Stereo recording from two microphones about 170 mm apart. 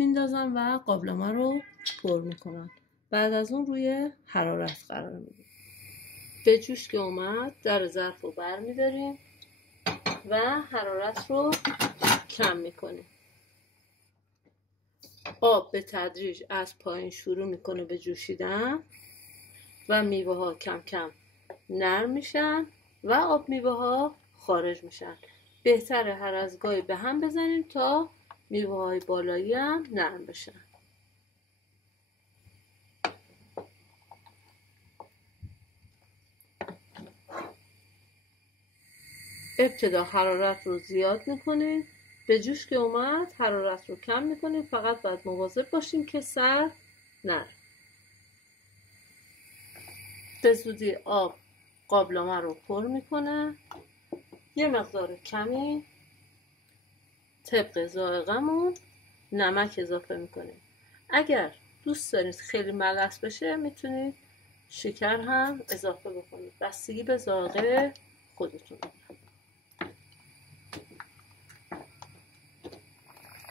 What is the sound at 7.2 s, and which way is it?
Speech, 70° left (ahead or behind).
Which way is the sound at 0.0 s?
85° left.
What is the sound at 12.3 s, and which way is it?
Speech, 65° left (ahead or behind).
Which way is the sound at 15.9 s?
65° left (ahead or behind).